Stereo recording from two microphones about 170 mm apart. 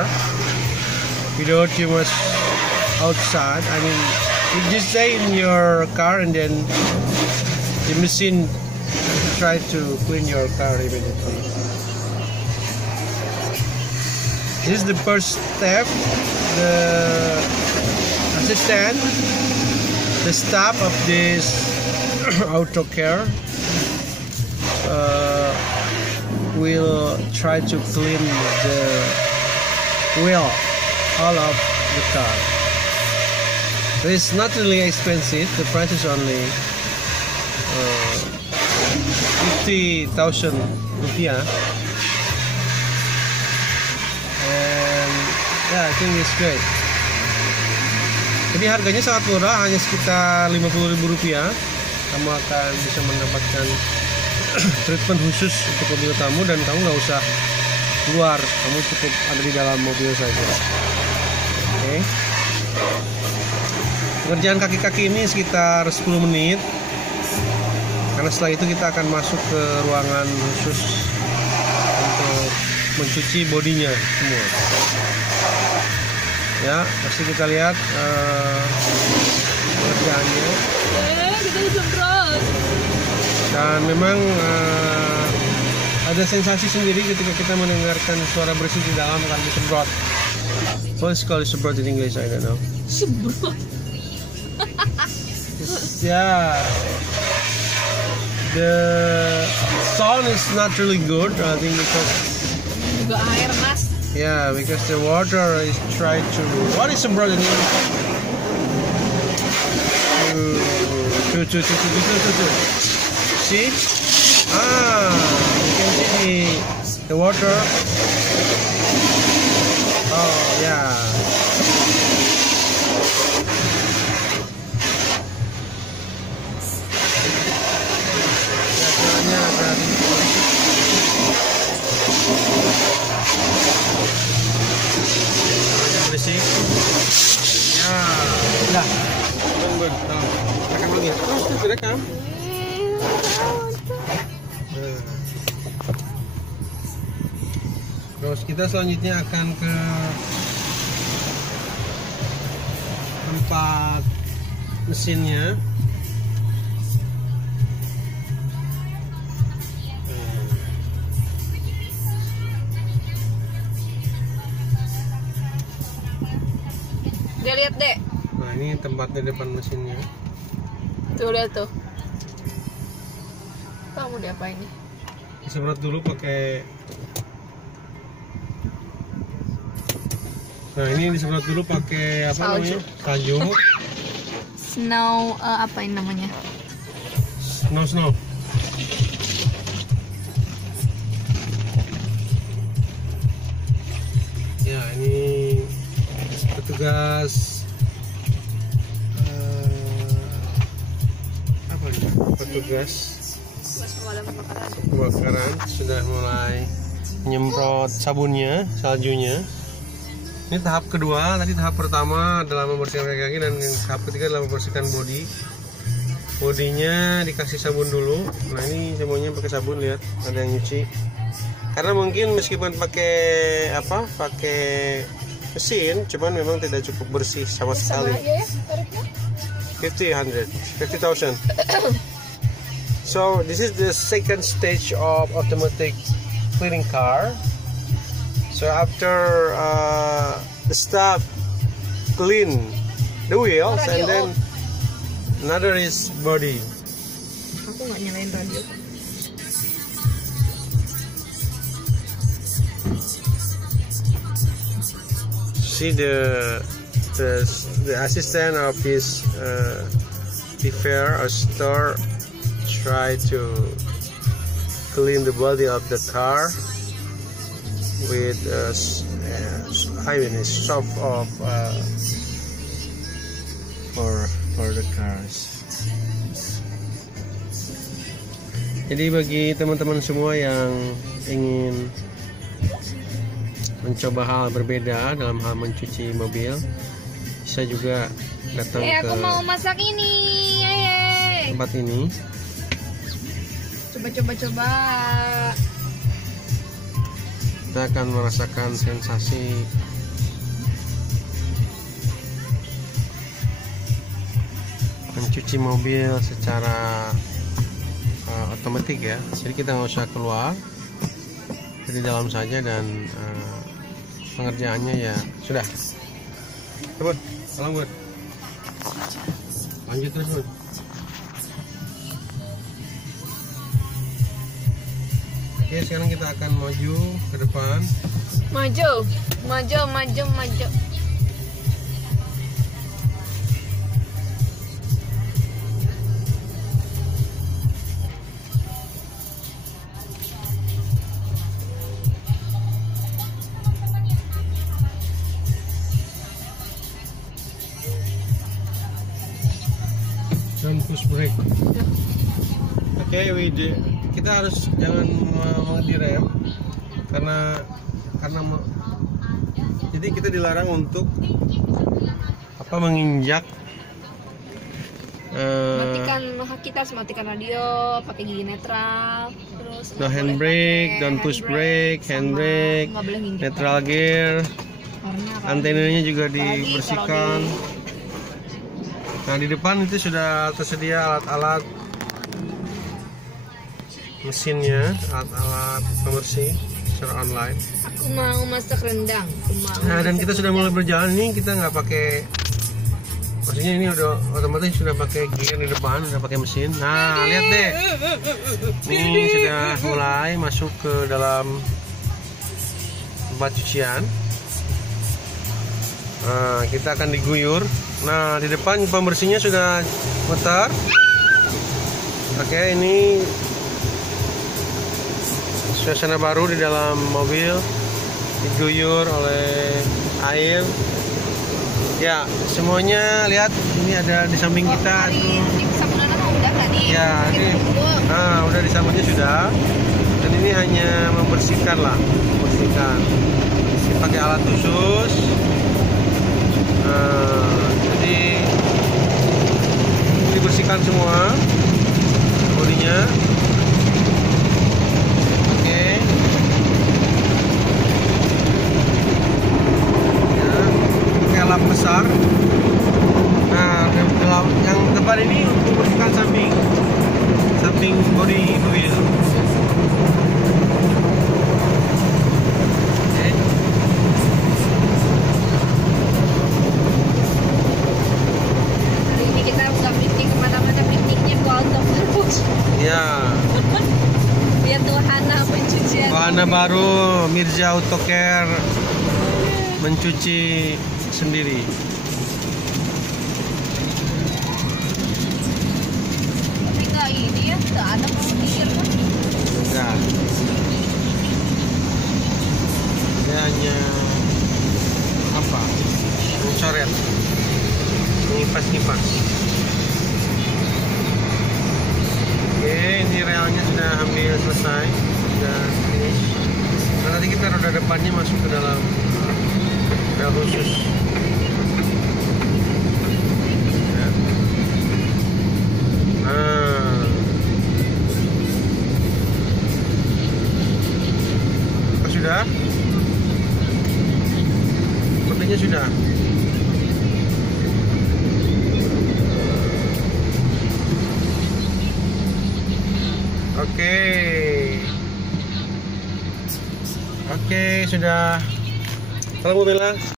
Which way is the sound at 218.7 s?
20° left (ahead or behind).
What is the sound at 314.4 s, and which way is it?
Speech, 35° left (ahead or behind).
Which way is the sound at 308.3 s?
25° left (ahead or behind).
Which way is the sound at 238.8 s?
10° left (ahead or behind).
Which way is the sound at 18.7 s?
Centre (ahead or behind).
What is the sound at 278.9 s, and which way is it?
Speech, 5° left (ahead or behind).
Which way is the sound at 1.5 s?
Centre (ahead or behind).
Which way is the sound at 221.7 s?
15° left (ahead or behind).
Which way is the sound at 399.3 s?
5° left (ahead or behind).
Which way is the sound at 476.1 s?
25° left (ahead or behind).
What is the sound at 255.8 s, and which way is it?
Speech, 5° left (ahead or behind).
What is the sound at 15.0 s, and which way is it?
Speech, centre (ahead or behind).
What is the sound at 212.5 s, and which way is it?
Speech, 5° right (ahead or behind).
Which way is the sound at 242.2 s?
15° left (ahead or behind).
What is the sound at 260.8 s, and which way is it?
Speech, 20° left (ahead or behind).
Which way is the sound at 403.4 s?
10° left (ahead or behind).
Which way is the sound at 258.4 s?
15° left (ahead or behind).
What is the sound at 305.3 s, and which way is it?
Speech, 20° left (ahead or behind).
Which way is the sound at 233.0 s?
15° left (ahead or behind).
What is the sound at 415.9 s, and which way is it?
Speech, 10° left (ahead or behind).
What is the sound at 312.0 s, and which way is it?
Speech, 35° left (ahead or behind).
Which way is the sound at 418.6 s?
20° left (ahead or behind).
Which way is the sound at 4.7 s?
5° left (ahead or behind).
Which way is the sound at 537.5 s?
5° right (ahead or behind).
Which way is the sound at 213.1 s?
5° left (ahead or behind).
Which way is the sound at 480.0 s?
20° left (ahead or behind).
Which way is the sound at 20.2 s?
Centre (ahead or behind).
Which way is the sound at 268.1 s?
20° left (ahead or behind).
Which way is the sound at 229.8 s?
15° left (ahead or behind).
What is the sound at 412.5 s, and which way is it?
Speech, 15° left (ahead or behind).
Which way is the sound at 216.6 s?
10° left (ahead or behind).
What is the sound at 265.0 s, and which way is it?
Speech, 15° left (ahead or behind).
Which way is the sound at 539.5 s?
40° right (ahead or behind).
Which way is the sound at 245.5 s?
20° left (ahead or behind).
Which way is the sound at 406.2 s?
10° left (ahead or behind).